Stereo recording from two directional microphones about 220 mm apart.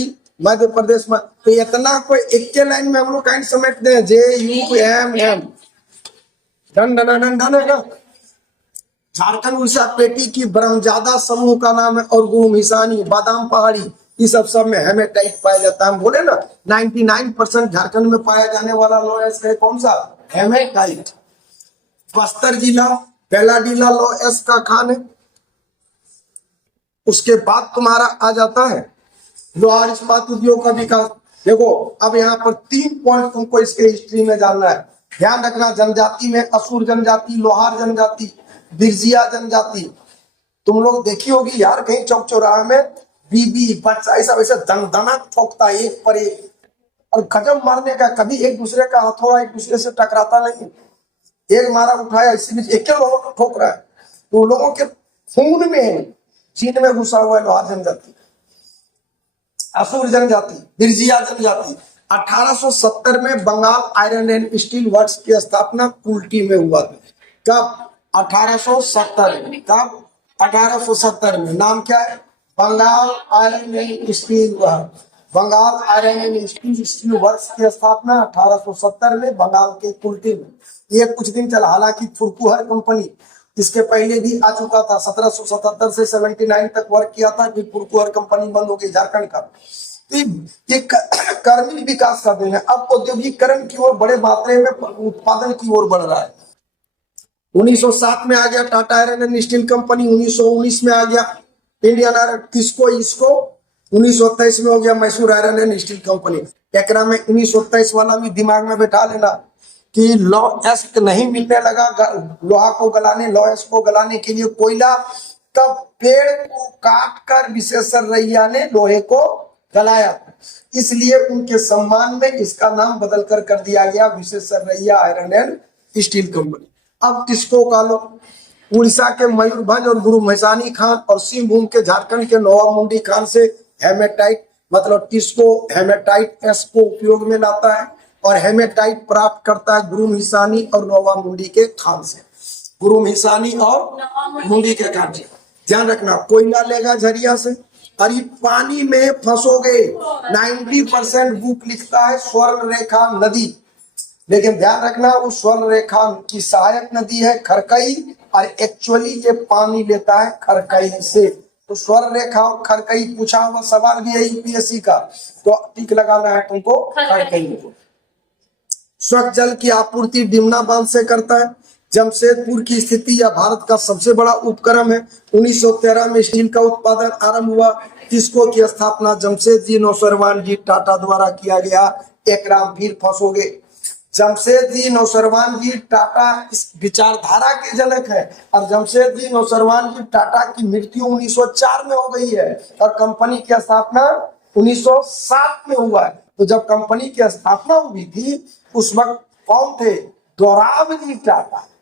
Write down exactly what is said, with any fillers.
मध्य प्रदेश में तो इतना कोई एक लाइन में हम लोग काइंड समेटते हैं, जे you M am done done done done है ना। झारखंड उड़ीसा पेटी की ब्रह्मजादा समूह का नाम है और गुम हिसानी बादाम पहाड़ी ये सब सब में हेमेटाइट पाया जाता है। हम बोले ना निन्यानवे परसेंट झारखंड में पाया जाने वाला लोएस्ट है कौन सा, हेमेटाइट। बस्तर जिला बेलाडीला लोएस्ट का खान है। उसके बाद तुम्हारा आ जाता है लोहार इस्पात उद्योग का विकास। देखो अब यहाँ पर तीन पॉइंट तुमको इसके हिस्ट्री में जानना है, ध्यान रखना। जनजाति में असुर जनजाति, लोहार जनजाति, बिरजिया जनजाति। तुम लोग देखी होगी यार कहीं चौक चौराहे में बीबी बच्चा ऐसा वैसा दंदना ठोकता है एक पर एक, और गजब मारने का, कभी एक दूसरे का हथौड़ा एक दूसरे से टकराता नहीं। एक मारा उठाया इसी बीच एक लोगों को ठोक रहा है, तो लोगों के खून में है, चीन में घुसा हुआ है लोहार जनजाति, असुर जनजाति, बिरजिया जनजाति। अठारह सौ सत्तर में Bengal iron and steel works की स्थापना कुल्टी में हुआ था। कब? अठारह सौ सत्तर में। कब? अठारह सौ सत्तर में। नाम क्या है? Bengal iron and steel works. Bengal iron and steel steel works की स्थापना अठारह सौ सत्तर में बंगाल के कुल्टी में। ये कुछ दिन चला, हालांकि फुरकुहर कंपनी इसके पहले भी आ चुका था। सत्रह सौ सतहत्तर से उन्यासी तक वर्क किया था, फिर फुरकुहर कंपनी बंद हो गई झारखंड का। ये कर्मिक विकास का देन है। अब औद्योगिकरण की ओर बड़े मात्रा में उत्पादन की ओर बढ़ रहा है। उन्नीस सौ सात में आ गया Tata iron and steel company. उन्नीस सौ उन्नीस में आ गया इंडियन आयरन किसको इसको। उन्नीस सौ तेईस में हो गया Mysore iron and steel company. एक में उन्नीस सौ तेईस वाला भी दिमाग में बैठा लेना कि लोएस्ट नहीं मिलने लगा लोहा को गलाने, लोएस्ट को गलाने के लिए कोयला। तब पेड़ को काट कर विशेषर रैया ने लोहे को गलाया, इसलिए उनके सम्मान में इसका नाम बदल कर कर दिया गया विशेषर रैया आयरन एंड स्टील कंपनी। अब किसको का लो, उड़ीसा के मयूरभंज और गुरु महेशानी खान और सिंहभूम के झारखंड के नवाब मुंडी खान से हेमेटाइट मतलब टिस्को हेमेटाइट एस को उपयोग में लाता है और हेमेटाइट प्राप्त करता है गुरु महेशानी और नवाब मुंडी के खान से। गुरु महेशानी और मुंडी के खान से। ध्यान रखना, कोयला लेगा झरिया से, अरे पानी में फंसोगे। नब्बे परसेंट बुक लिखता है स्वर्ण रेखा नदी, लेकिन ध्यान रखना वो स्वर्ण रेखा की सहायक नदी है खरकई, और एक्चुअली ये पानी लेता है खरकई से। तो स्वर्ण रेखा और खरकई पूछा हुआ सवाल भी है यूपीएससी का, तो टिक लगाना है तुमको खरकई को। स्वच्छ जल की आपूर्ति डिमना बांध से करता है। जमशेदपुर की स्थिति यह भारत का सबसे बड़ा उपक्रम है। उन्नीस सौ तेरह में स्टील का उत्पादन आरंभ हुआ। इसको की स्थापना जमशेद जी नौसरवान जी टाटा द्वारा किया गया। एक राम फिर फंसोगे। जमशेद जी नौसरवान जी टाटा इस विचारधारा के जनक है, और जमशेद जी नौसरवान जी टाटा की मृत्यु उन्नीस सौ चार में हो गई है और कंपनी की स्थापना उन्नीस सौ सात में हुआ है। तो जब कंपनी की स्थापना हुई थी उस वक्त कौन थे? दोराबजी टाटा।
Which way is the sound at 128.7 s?
10° left (ahead or behind).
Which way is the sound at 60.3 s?
20° left (ahead or behind).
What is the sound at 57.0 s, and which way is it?
Speech, 15° left (ahead or behind).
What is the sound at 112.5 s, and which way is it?
Speech, 20° left (ahead or behind).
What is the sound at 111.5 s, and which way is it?
Speech, 15° left (ahead or behind).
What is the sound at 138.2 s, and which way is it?
Speech, 25° left (ahead or behind).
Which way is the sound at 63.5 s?
10° left (ahead or behind).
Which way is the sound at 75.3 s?
20° left (ahead or behind).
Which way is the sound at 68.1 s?
20° left (ahead or behind).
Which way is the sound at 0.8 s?
10° left (ahead or behind).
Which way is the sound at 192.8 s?
20° left (ahead or behind).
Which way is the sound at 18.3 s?
25° left (ahead or behind).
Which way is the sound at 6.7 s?
20° left (ahead or behind).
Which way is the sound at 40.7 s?
20° left (ahead or behind).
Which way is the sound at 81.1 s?
20° left (ahead or behind).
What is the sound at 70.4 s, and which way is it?
Speech, 20° left (ahead or behind).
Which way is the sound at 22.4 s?
30° left (ahead or behind).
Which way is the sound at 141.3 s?
20° left (ahead or behind).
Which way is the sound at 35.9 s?
15° left (ahead or behind).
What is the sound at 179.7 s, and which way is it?
A man's voice, 10° left (ahead or behind).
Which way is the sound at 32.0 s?
20° left (ahead or behind).